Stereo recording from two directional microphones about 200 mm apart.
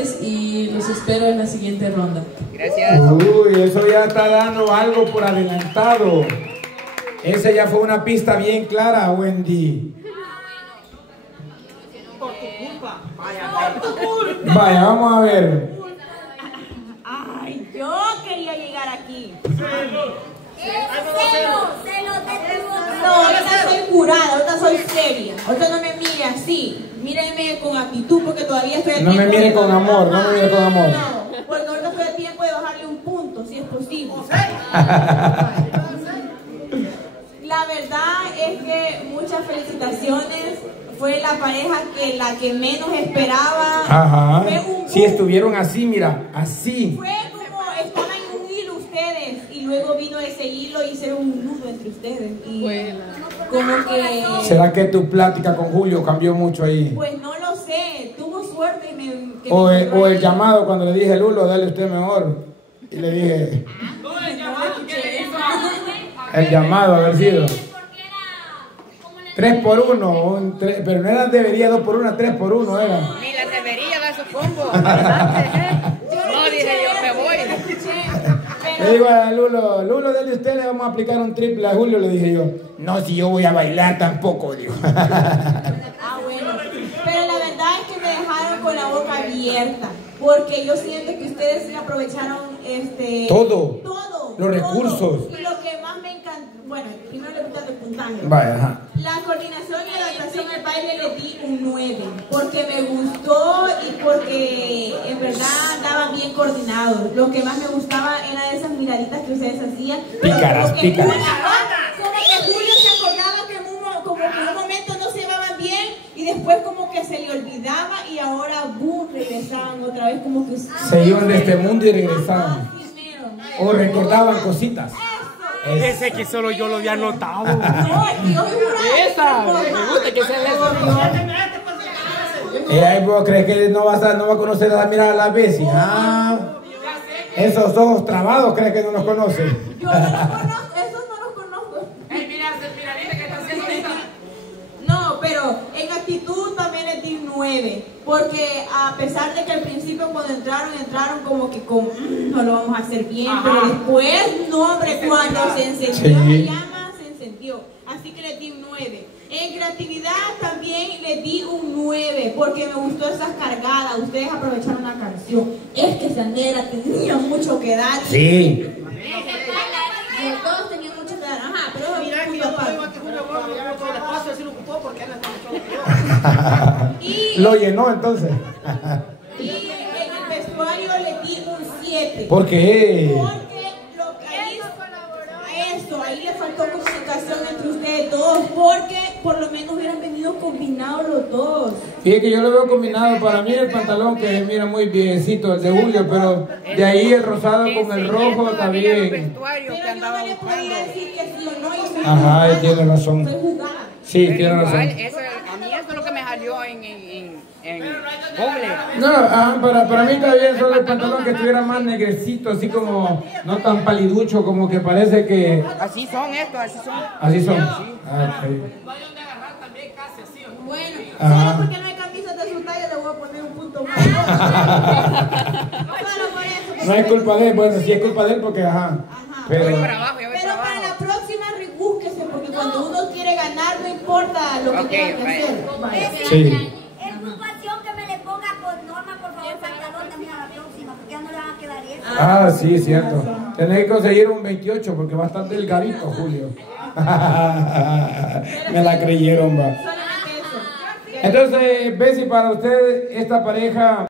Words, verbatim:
Y los espero en la siguiente ronda. Gracias. Uy, eso ya está dando algo por adelantado. Esa ya fue una pista bien clara, Wendy. Por tu culpa. Vaya, por tu culpa. Vaya, vamos a ver. Ay, yo quería llegar aquí. Celos. Celos, celos de tu. No, ahorita soy curada, ahorita soy seria. Ahorita no me mire así. Mírenme con actitud porque todavía estoy a tiempo. No me mire con amor, no me mire con amor. No, no, porque ahorita estoy a tiempo de bajarle un punto, si es posible. La verdad es que muchas felicitaciones. Fue la pareja que la que menos esperaba. Ajá. Fue un si estuvieron así, mira, así. Fue como estaban en un hilo ustedes y luego vino ese hilo y hicieron un nudo entre ustedes. Y bueno. Como que... ¿Será que tu plática con Julio cambió mucho ahí? Pues no lo sé, tuvo suerte y me... Que o, me el, o el llamado cuando le dije, Lulo, dale usted mejor. Y le dije... No, el llamado, ¿qué hizo? El llamado haber sido... Tres por uno, un tres, pero no era debería dos por una, tres por uno era. Ni la debería da su combo. No, dije yo, me voy. Le digo a Lulo, Lulo, dale usted, le vamos a aplicar un triple a Julio, le dije yo. No, si yo voy a bailar tampoco, digo. Ah, bueno. Pero la verdad es que me dejaron con la boca abierta, porque yo siento que ustedes aprovecharon este... Todo. Todo. Los todo. recursos. Y lo que más me encantó, bueno, primero le gustan el puntaje. Vaya, ajá. La coordinación y adaptación al baile le di un nueve, porque me gustó y porque en verdad andaban bien coordinados. Lo que más me gustaba era esas miraditas que ustedes hacían. Pícaras, pícaras. Como que Julio se acordaba que en un, como que en un momento no se llevaban bien y después como que se le olvidaba y ahora boom, regresaban otra vez como que... Se iban de este mundo y regresaban. O recordaban cositas. Ese que solo yo lo había notado. No, yo esa, me gusta que sea eso. Eh, ¿vos crees que no vas a, no va a conocer a mirar a la Bessie? Ah, esos ojos trabados, ¿crees que no los conoce? Yo no los conozco, esos no los conozco. Ey, mira, mira, mira que está haciendo ahorita. No, pero en actitud también les di nueve. Porque a pesar de que al principio cuando entraron, entraron como que con, mmm, no lo vamos a hacer bien, ajá, pero después, no hombre, cuando se encendió sí. la llama, se encendió. Así que les di un nueve. En creatividad también les di un nueve, porque me gustó esas cargadas. Ustedes aprovecharon la canción. Es que Sandera tenía mucho que dar. Sí. Todos tenían mucho que dar. Ajá, pero mira que yo no tengo aquí una gorra, yo la paso así lo ocupó porque él la y lo llenó entonces. Y en el vestuario le di un siete. ¿Por qué? Porque lo que ahí, eso, ahí le faltó comunicación entre ustedes dos, porque por lo menos hubieran venido combinados los dos. Fíjate que yo lo veo combinado. Para mí el pantalón que se mira muy viejecito, el de Julio, pero de ahí el rosado con el rojo está bien. Pero yo no le podía decir que sí o no. Y ajá, él tiene razón. Soy jugada. Sí, tiene razón. Eso, a mí eso es lo que me salió en, en, en Google. No, ah, para, para mí está bien solo el pantalón que estuviera más negrecito, así como no tan paliducho, como que parece que... Así son estos, así son. Así son. Sí. Ah, okay. Bueno, solo porque no hay camisas de su talla le voy a poner un punto más. Solo por eso. No es culpa de él, bueno, sí es culpa de él porque ajá. Ajá. Pero, pero para la próxima rebúsquese, porque cuando uno quiere ganar no importa lo que okay, tenga que hacer. Vale. Sí. Es puntuación que me le ponga por norma, por favor, pantalón también a la próxima, porque ya no le van a quedar eso. Ah, sí, cierto. Tenés que conseguir un veintiocho porque va a estar delgadito, Julio. Me la creyeron, va. Entonces, Bessie, para usted, esta pareja...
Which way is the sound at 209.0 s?
20° right (ahead or behind).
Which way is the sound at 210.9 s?
5° right (ahead or behind).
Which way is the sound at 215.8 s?
15° left (ahead or behind).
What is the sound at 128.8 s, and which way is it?
A woman's voice, 25° right (ahead or behind).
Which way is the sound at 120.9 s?
15° right (ahead or behind).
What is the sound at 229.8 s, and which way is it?
Speech, 50° right (ahead or behind).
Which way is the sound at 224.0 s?
30° left (ahead or behind).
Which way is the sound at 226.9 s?
30° left (ahead or behind).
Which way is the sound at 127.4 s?
25° left (ahead or behind).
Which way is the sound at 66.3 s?
10° left (ahead or behind).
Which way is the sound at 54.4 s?
15° left (ahead or behind).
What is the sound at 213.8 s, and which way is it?
A man's voice, centre (ahead or behind).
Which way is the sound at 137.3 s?
15° left (ahead or behind).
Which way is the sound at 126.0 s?
Centre (ahead or behind).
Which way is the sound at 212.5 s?
5° right (ahead or behind).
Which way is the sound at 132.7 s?
20° left (ahead or behind).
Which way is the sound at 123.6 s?
25° right (ahead or behind).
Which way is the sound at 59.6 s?
20° left (ahead or behind).